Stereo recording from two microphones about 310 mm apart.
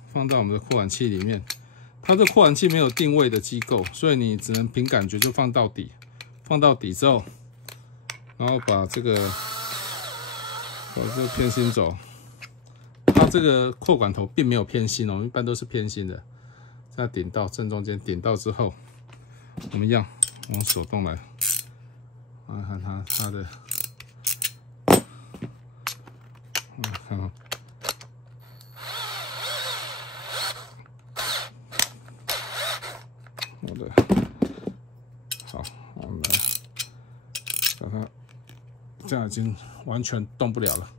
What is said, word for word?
放到我们的扩展器里面。它这扩展器没有定位的机构，所以你只能凭感觉就放到底。放到底之后，然后把这个把这个偏心轴，它这个扩管头并没有偏心哦，一般都是偏心的。再顶到正中间，顶到之后，我们一样用手动来，啊，看它它的，啊，看啊。 好的，好，我们来把它，这样已经完全动不了了。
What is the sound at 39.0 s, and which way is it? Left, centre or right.
Speech, centre.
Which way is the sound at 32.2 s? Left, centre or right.
Centre.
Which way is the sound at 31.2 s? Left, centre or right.
Centre.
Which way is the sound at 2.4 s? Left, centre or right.
Left.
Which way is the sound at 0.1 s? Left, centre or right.
Left.